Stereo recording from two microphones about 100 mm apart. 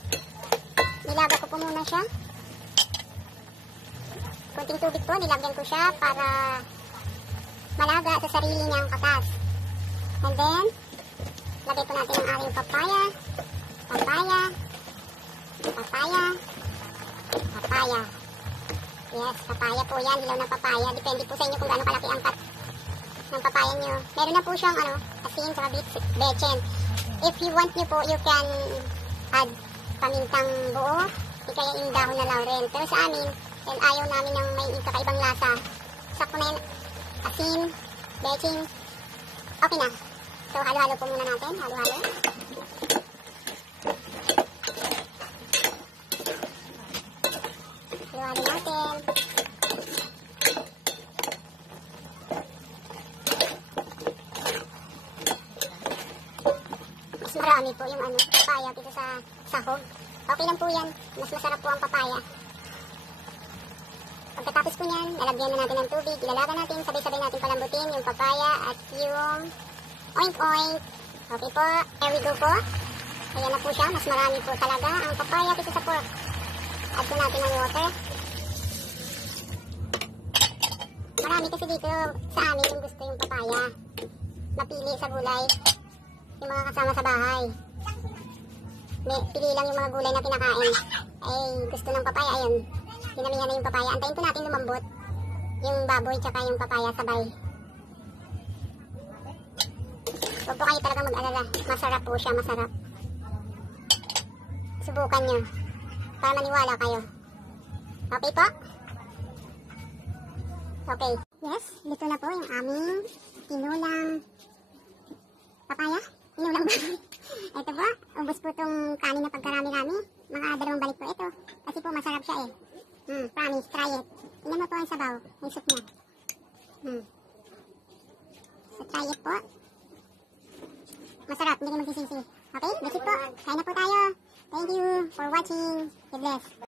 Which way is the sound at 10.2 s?
15° right (ahead or behind).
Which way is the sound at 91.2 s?
Centre (ahead or behind).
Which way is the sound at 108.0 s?
Centre (ahead or behind).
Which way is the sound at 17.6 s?
5° right (ahead or behind).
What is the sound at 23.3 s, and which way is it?
A woman's voice, centre (ahead or behind).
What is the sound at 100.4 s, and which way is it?
Speech, centre (ahead or behind).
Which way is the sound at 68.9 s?
5° left (ahead or behind).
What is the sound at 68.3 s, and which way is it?
Child singing, centre (ahead or behind).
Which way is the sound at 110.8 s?
Centre (ahead or behind).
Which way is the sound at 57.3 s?
Centre (ahead or behind).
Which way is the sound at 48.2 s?
Centre (ahead or behind).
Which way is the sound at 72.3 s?
15° left (ahead or behind).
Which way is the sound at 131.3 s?
Centre (ahead or behind).